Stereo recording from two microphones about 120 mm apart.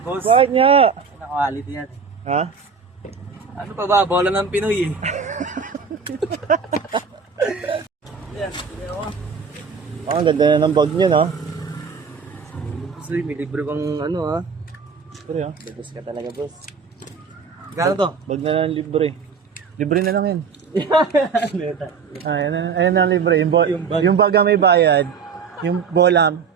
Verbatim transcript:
Boss, bakit nga? Naka-quality yan. Ha? Ano pa ba? Bola ng Pinoy eh. Yan, sige ako. Ah, ang ganda na ng bag nyo, no? Boss, may libre bang ano, ha? Libre, ha? Boss ka talaga, boss. Gano'n to? Bag na lang libre. Libre na lang yan. Ah, yan na, ayan na libre. Yung, bo yung, bag. yung baga may bayad, yung bola,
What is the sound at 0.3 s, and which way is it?
Speech, 50° right (ahead or behind).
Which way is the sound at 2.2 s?
65° right (ahead or behind).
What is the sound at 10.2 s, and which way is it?
Speech, 40° right (ahead or behind).